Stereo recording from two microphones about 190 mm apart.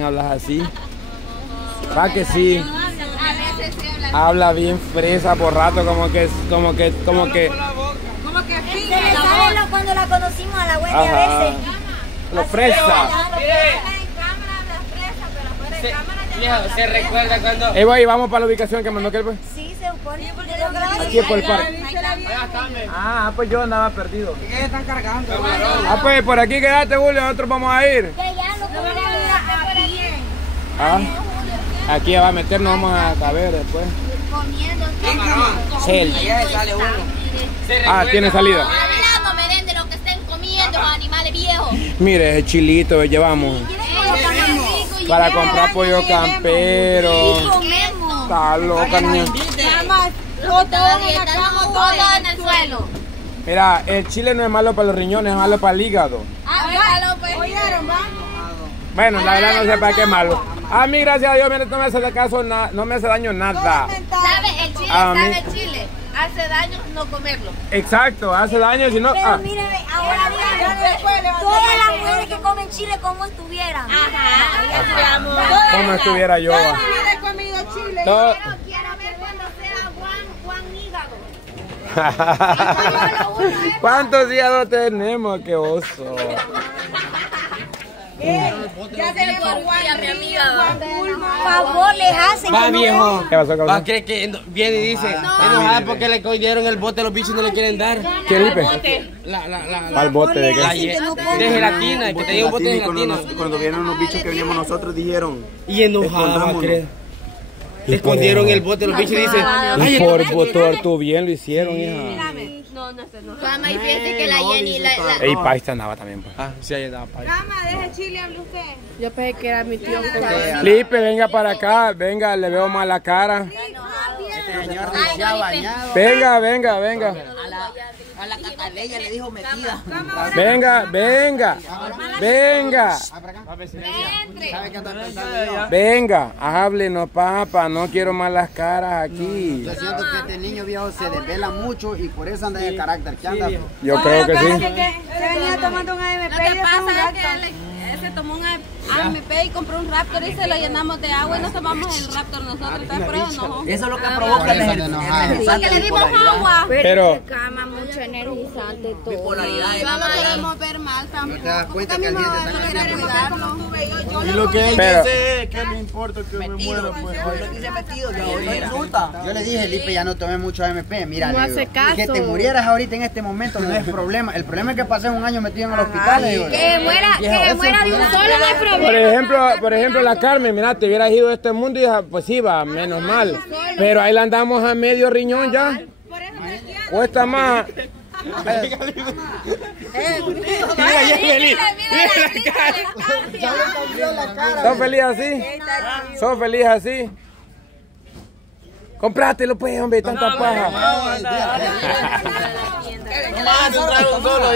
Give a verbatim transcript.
Hablas así. ¿Va que sí? Habla bien fresa por rato, como que, como que, como que. Como que finge. Se le sale cuando la conocimos a la Wendy a veces. Lo fresa. Se, se recuerda cuando. Eh, voy, vamos para la ubicación que mandó aquel pues. Sí, se supone. Aquí es por el parque. Ah, pues yo andaba perdido. ¿Qué que están cargando? Ah, pues por aquí quédate, Julio, nosotros vamos a ir. Que ya no podemos ir a pie. Ah, aquí va a meternos, vamos a caber después. Comiendo. Sí. Sale uno. Ah, tiene salida. No me den de lo que estén comiendo los animales viejos. Mire, ese chilito llevamos. Para comprar pollo campero. Está loca, niña. Todo en el suelo. Mira, el chile no es malo para los riñones, es malo para el hígado. Ah, bueno, la verdad no sé para qué es malo. A mí, gracias a Dios, no me hace caso, no me hace daño nada. ¿Sabe? El chile, sabe el chile. Hace daño no comerlo. Exacto, hace daño si no. Pero ah. mire, ahora díganme, todas las mujeres que comen chile como estuvieran. Ajá, Ajá. Como estuviera yo. Toda mi vida he comido chile. Todo. Quiero ver cuando sea Juan, Juan Hígado. ¿Cuántos días tenemos? Qué oso. ¿Qué? Ya tenemos Juan, mi amiga. Por favor, les hacen. Va, viejo. ¿Qué pasó, cabrón? Va, que, que viene y dice, enojada porque le cogieron el bote, los bichos no le quieren dar. ¿Qué lipe? La, la, la, la. ¿Al bote de qué? De gelatina, que te dio un bote de gelatina. Cuando vieron los bichos que veníamos nosotros, dijeron. Y enojada, ¿crees? Le escondieron el bote, los bichos dicen. Y por votar tú bien lo hicieron, hija. No, no sé, no. Cama, y fíjate que la Jenny, la... Ey, Paista andaba también, pues. Ah, sí, ahí andaba Paista. Cama, deje chile, hable usted. Yo pensé que era mi tío. Lipe, venga para acá, venga, le veo mal la cara. Este señor se ha bañado. Venga, venga, venga. A la, a la cataleya le dijo metida. Venga, venga, venga. Venga, háblenos, papá, no quiero malas caras aquí. Yo siento que este niño viejo se desvela mucho y por eso anda de carácter. ¿Qué anda? Yo creo que sí. Se venía tomando un A M P. Lo que pasa es que él se tomó un A M P y compró un Raptor y se lo llenamos de agua y nos tomamos el Raptor nosotros. Entonces por eso enojó. Eso es lo que provoca el energizante. Porque le dimos agua. Pero cama, mucho energizante, todo. Bipolaridad. No lo queremos ver mal tampoco. ¿Te das cuenta que el diente está cambiando? Y lo que él dice es que no importa que me muera, pues. Yo le dije metido, yo le dije, Lipe, ya no tomé mucho A M P. Mira, que te murieras ahorita en este momento no es problema. El problema es que pasé un año metido en el hospital. Que muera, que muera de un solo no es problema. Por ejemplo, por ejemplo, la Carmen, mira, te hubieras ido de este mundo y pues iba, menos mal. Pero ahí la andamos a medio riñón ya. Cuesta más. Mira, ya feliz. ¿Sos feliz así? ¿Sos feliz así? Comprátelo pues, hombre, tanta paja.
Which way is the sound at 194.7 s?
10° left (ahead or behind).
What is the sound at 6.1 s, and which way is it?
Speech, 60° left (ahead or behind).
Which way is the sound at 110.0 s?
40° left (ahead or behind).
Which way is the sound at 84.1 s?
Centre (ahead or behind).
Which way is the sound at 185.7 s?
45° left (ahead or behind).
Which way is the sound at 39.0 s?
55° left (ahead or behind).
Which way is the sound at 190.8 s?
15° right (ahead or behind).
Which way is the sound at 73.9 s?
40° left (ahead or behind).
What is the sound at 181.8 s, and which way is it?
Speech, 20° left (ahead or behind).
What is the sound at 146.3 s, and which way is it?
A woman's voice, 65° left (ahead or behind).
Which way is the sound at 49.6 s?
20° left (ahead or behind).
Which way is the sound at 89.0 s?
50° left (ahead or behind).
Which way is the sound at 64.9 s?
5° left (ahead or behind).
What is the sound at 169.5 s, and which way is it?
Speech, 15° right (ahead or behind).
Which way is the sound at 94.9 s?
60° left (ahead or behind).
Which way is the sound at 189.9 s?
50° left (ahead or behind).